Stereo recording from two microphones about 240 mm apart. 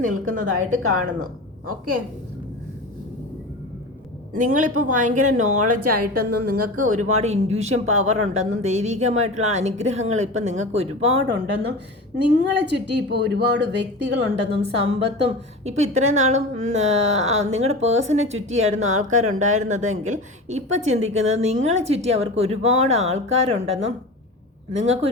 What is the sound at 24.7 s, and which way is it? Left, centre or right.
A woman's voice, right.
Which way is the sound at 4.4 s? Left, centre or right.
Right.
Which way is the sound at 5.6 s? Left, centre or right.
Right.